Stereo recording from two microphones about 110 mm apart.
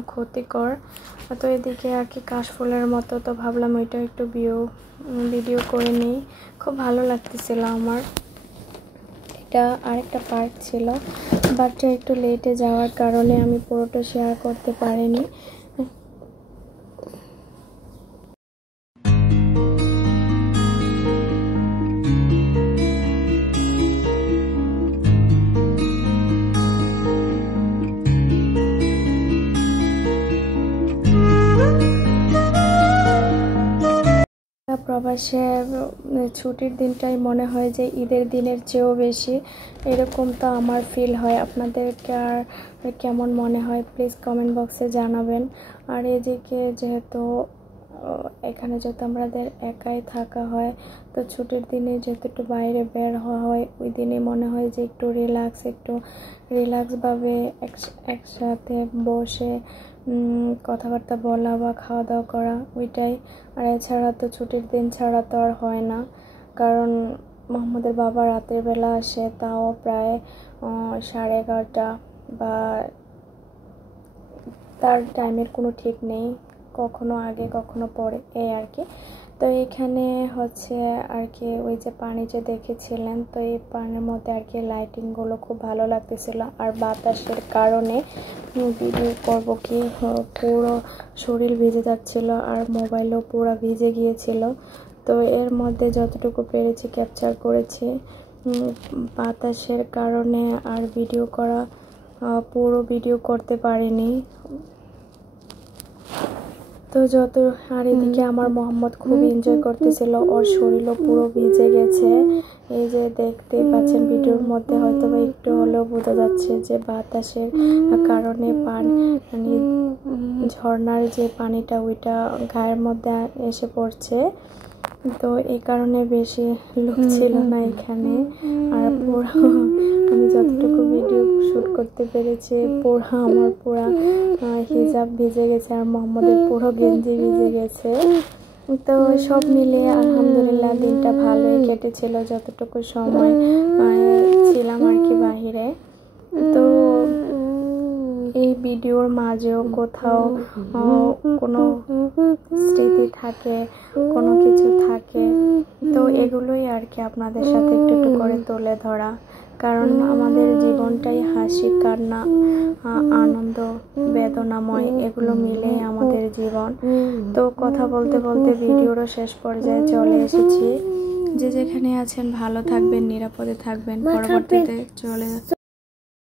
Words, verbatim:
ক্ষতিকর। তো এদিকে আর কি কাশফুলের মতো, তো ভাবলাম ওইটা একটু ভিডিও ভিডিও করে নিই। খুব ভালো লাগতেছিল আমার। এটা আরেকটা পার্ট ছিল, বাট একটু লেটে যাওয়ার কারণে আমি পুরোটা শেয়ার করতে পারিনি। প্রবাসে ছুটির দিনটাই মনে হয় যে ঈদের দিনের চেয়েও বেশি, এরকম তো আমার ফিল হয়। আপনাদেরকে আর কেমন মনে হয় প্লিজ কমেন্ট বক্সে জানাবেন। আর এদিকে যেহেতু এখানে যেহেতু আমাদের একাই থাকা হয়, তো ছুটির দিনে যেহেতু একটু বাইরে বের হওয়া হয়, ওই দিনে মনে হয় যে একটু রিল্যাক্স একটু রিল্যাক্সভাবে একসাথে বসে কথাবার্তা বলা বা খাওয়া দাওয়া করা, ওইটাই। আর এছাড়া তো ছুটির দিন ছাড়া তো আর হয় না, কারণ মোহাম্মদের বাবা রাতের বেলা আসে, তাও প্রায় সাড়ে এগারোটা বা তার টাইমের কোনো ঠিক নেই, কখনো আগে কখনো পরে, এই আর কি। তো এখানে হচ্ছে আর কি ওই যে পানি যে দেখেছিলেন, তো এই পানির মধ্যে আর কি লাইটিংগুলো খুব ভালো লাগতেছিল। আর বাতাসের কারণে ভিডিও করব কি পুরো শরীর ভিজে যাচ্ছিল আর মোবাইলও পুরো ভিজে গিয়েছিল। তো এর মধ্যে যতটুকু পেরেছি ক্যাপচার করেছি। বাতাসের কারণে আর ভিডিও করা পুরো ভিডিও করতে পারিনি। তো যত আর এদিকে আমার মোহাম্মদ খুব এনজয় করতেছিল, ওর শরীরও পুরো ভিজে গেছে। এই যে দেখতে পাচ্ছেন ভিডিওর মধ্যে হয়তো বা একটু হলেও বোঝা যাচ্ছে যে বাতাসের কারণে পানি মানে ঝর্ণার যে পানিটা ওইটা গায়ের মধ্যে এসে পড়ছে। তো এই কারণে বেশি লোক ছিল না এখানে। আর পুরো আমি যতটুকু ভিডিও শ্যুট করতে পেরেছি, পুরো আমার পুরো হিজাব ভিজে গেছে আর মোহাম্মদের পুরো গেঞ্জি ভিজে গেছে। তো সব মিলিয়ে আলহামদুলিল্লাহ দিনটা ভালোই কেটেছিল, যতটুকু সময় ছিলাম আর কি বাহিরে। তো এই ভিডিওর মাঝেও কোথাও কোনো স্মৃতি থাকে, কোনো কিছু থাকে, তো এগুলোই আর কি আপনাদের সাথে একটু একটু করে তুলে ধরা। কারণ আমাদের জীবনটাই হাসি কান্না আনন্দ বেদনাময়, এগুলো মিলেই আমাদের জীবন। তো কথা বলতে বলতে ভিডিওরও শেষ পর্যায়ে চলে এসেছি। যে যেখানে আছেন ভালো থাকবেন, নিরাপদে থাকবেন। পরবর্তীতে চলে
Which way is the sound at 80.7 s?
40° right (ahead or behind).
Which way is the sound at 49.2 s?
45° right (ahead or behind).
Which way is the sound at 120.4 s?
30° left (ahead or behind).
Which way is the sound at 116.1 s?
20° left (ahead or behind).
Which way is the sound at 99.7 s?
40° left (ahead or behind).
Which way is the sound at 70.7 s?
30° left (ahead or behind).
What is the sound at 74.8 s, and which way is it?
Speech, 30° left (ahead or behind).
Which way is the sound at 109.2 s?
45° right (ahead or behind).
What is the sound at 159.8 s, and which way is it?
Music, 20° right (ahead or behind).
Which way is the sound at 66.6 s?
30° left (ahead or behind).